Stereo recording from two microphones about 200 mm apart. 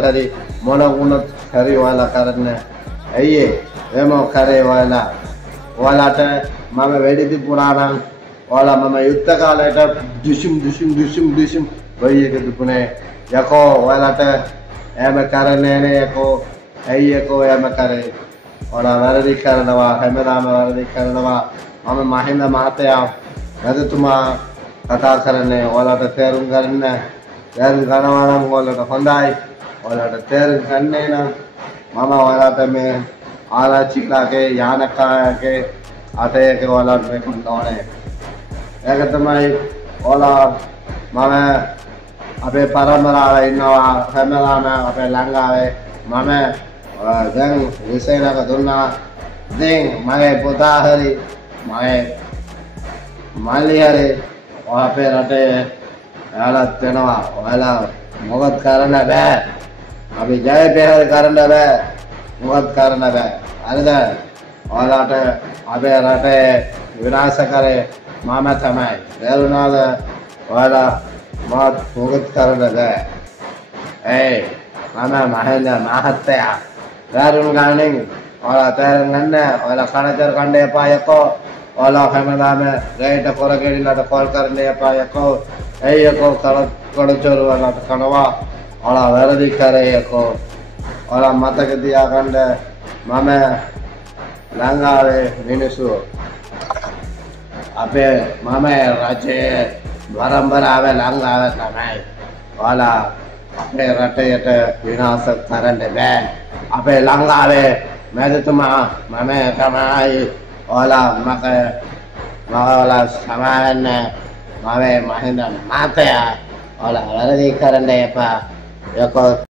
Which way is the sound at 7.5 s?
15° left (ahead or behind).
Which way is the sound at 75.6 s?
15° left (ahead or behind).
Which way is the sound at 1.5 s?
15° left (ahead or behind).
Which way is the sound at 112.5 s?
15° left (ahead or behind).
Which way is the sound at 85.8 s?
15° left (ahead or behind).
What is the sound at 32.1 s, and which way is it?
A man's voice, 15° left (ahead or behind).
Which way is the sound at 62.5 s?
10° left (ahead or behind).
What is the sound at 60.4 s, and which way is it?
A man's voice, 10° left (ahead or behind).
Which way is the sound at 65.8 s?
15° left (ahead or behind).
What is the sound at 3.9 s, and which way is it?
A man's voice, 15° left (ahead or behind).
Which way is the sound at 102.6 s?
10° left (ahead or behind).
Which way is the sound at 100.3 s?
10° left (ahead or behind).